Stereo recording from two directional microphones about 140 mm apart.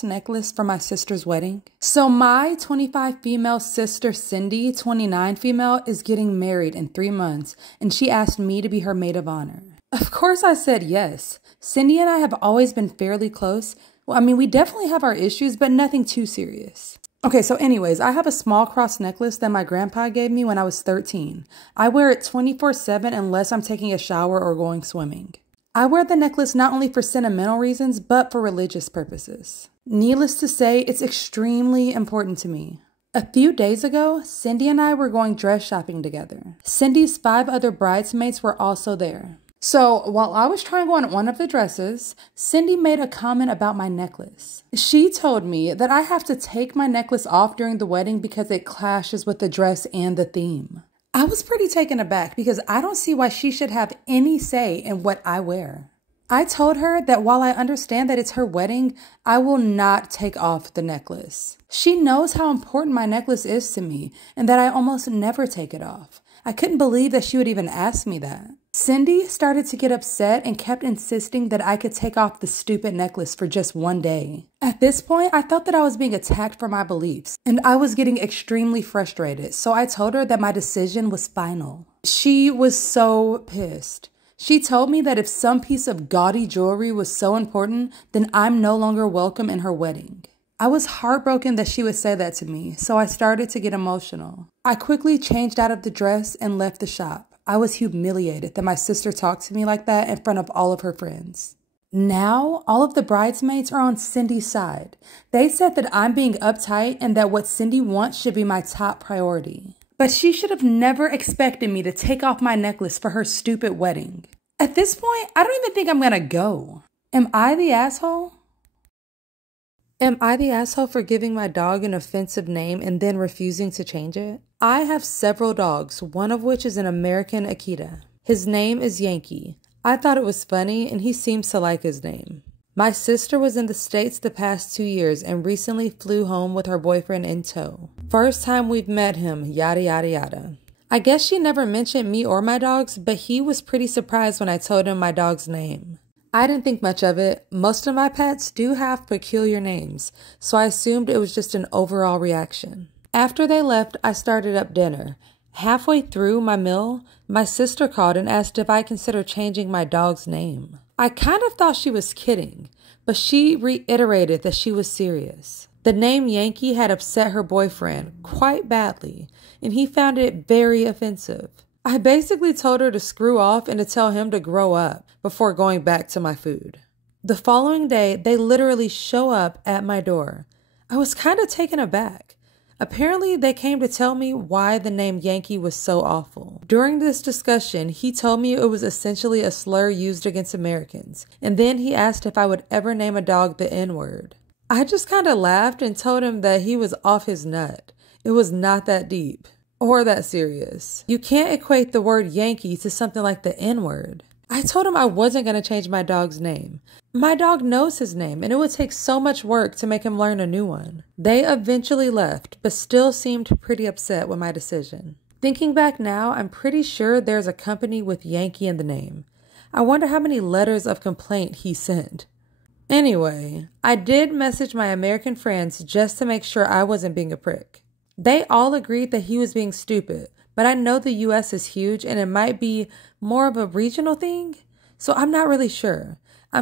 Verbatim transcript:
necklace for my sister's wedding. So my twenty-five female sister Cindy, twenty-nine female, is getting married in three months, and she asked me to be her maid of honor. Of course I said yes. Cindy and I have always been fairly close. Well, I mean, we definitely have our issues, but nothing too serious. Okay, so anyways, I have a small cross necklace that my grandpa gave me when I was thirteen. I wear it twenty-four seven unless I'm taking a shower or going swimming. I wear the necklace not only for sentimental reasons, but for religious purposes. Needless to say, it's extremely important to me. A few days ago, Cindy and I were going dress shopping together. Cindy's five other bridesmaids were also there. So while I was trying on one of the dresses, Cindy made a comment about my necklace. She told me that I have to take my necklace off during the wedding because it clashes with the dress and the theme. I was pretty taken aback because I don't see why she should have any say in what I wear. I told her that while I understand that it's her wedding, I will not take off the necklace. She knows how important my necklace is to me and that I almost never take it off. I couldn't believe that she would even ask me that. Cindy started to get upset and kept insisting that I could take off the stupid necklace for just one day. At this point, I felt that I was being attacked for my beliefs, and I was getting extremely frustrated, so I told her that my decision was final. She was so pissed. She told me that if some piece of gaudy jewelry was so important, then I'm no longer welcome in her wedding. I was heartbroken that she would say that to me, so I started to get emotional. I quickly changed out of the dress and left the shop. I was humiliated that my sister talked to me like that in front of all of her friends. Now, all of the bridesmaids are on Cindy's side. They said that I'm being uptight and that what Cindy wants should be my top priority. But she should have never expected me to take off my necklace for her stupid wedding. At this point, I don't even think I'm gonna go. Am I the asshole? Am I the asshole for giving my dog an offensive name and then refusing to change it? I have several dogs, one of which is an American Akita. His name is Yankee. I thought it was funny and he seems to like his name. My sister was in the States the past two years and recently flew home with her boyfriend in tow. First time we've met him, yada yada yada. I guess she never mentioned me or my dogs, but he was pretty surprised when I told him my dog's name. I didn't think much of it. Most of my pets do have peculiar names, so I assumed it was just an overall reaction. After they left, I started up dinner. Halfway through my meal, my sister called and asked if I considered changing my dog's name. I kind of thought she was kidding, but she reiterated that she was serious. The name Yankee had upset her boyfriend quite badly, and he found it very offensive. I basically told her to screw off and to tell him to grow up before going back to my food. The following day, they literally show up at my door. I was kind of taken aback. Apparently, they came to tell me why the name Yankee was so awful. During this discussion, he told me it was essentially a slur used against Americans, and then he asked if I would ever name a dog the N-word. I just kind of laughed and told him that he was off his nut. It was not that deep. Or that serious. You can't equate the word Yankee to something like the N-word. I told him I wasn't going to change my dog's name. My dog knows his name, and it would take so much work to make him learn a new one. They eventually left, but still seemed pretty upset with my decision. Thinking back now, I'm pretty sure there's a company with Yankee in the name. I wonder how many letters of complaint he sent. Anyway, I did message my American friends just to make sure I wasn't being a prick. They all agreed that he was being stupid, but I know the U S is huge and it might be more of a regional thing, so I'm not really sure. I'm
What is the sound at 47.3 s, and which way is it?
Speech, 30° right (ahead or behind).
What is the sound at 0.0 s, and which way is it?
A woman's voice, 30° right (ahead or behind).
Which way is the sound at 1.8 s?
25° right (ahead or behind).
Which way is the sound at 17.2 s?
20° right (ahead or behind).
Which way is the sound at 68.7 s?
15° right (ahead or behind).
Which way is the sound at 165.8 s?
45° right (ahead or behind).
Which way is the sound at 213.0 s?
40° right (ahead or behind).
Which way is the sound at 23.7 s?
35° right (ahead or behind).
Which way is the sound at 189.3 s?
45° right (ahead or behind).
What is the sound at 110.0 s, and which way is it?
A woman's voice, 15° right (ahead or behind).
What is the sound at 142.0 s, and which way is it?
Speech, 35° right (ahead or behind).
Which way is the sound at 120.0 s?
30° right (ahead or behind).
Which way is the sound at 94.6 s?
25° right (ahead or behind).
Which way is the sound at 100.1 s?
20° right (ahead or behind).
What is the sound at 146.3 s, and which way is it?
A woman's voice, 30° right (ahead or behind).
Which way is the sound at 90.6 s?
15° right (ahead or behind).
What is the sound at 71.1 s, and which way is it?
Speech, 20° right (ahead or behind).